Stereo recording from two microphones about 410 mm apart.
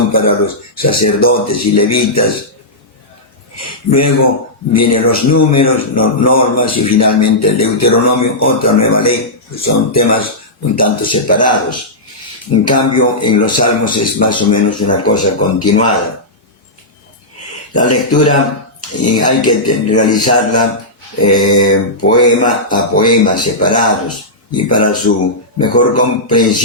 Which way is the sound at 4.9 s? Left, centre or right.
Left.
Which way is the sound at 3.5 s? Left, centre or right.
Left.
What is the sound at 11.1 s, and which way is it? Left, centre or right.
A man's voice, centre.